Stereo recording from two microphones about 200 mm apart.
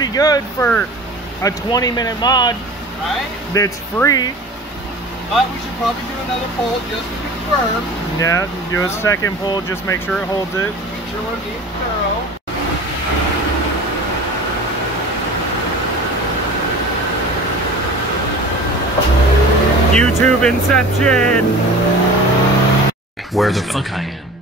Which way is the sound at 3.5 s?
15° left (ahead or behind).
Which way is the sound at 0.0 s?
20° left (ahead or behind).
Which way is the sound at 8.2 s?
15° left (ahead or behind).